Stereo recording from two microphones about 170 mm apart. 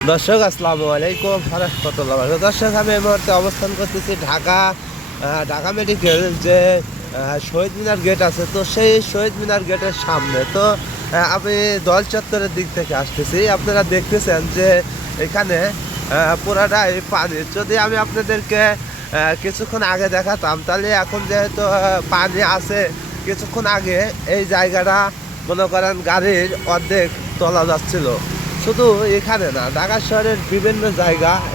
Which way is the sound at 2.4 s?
35° left (ahead or behind).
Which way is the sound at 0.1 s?
30° left (ahead or behind).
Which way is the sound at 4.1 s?
40° left (ahead or behind).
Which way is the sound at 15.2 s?
10° left (ahead or behind).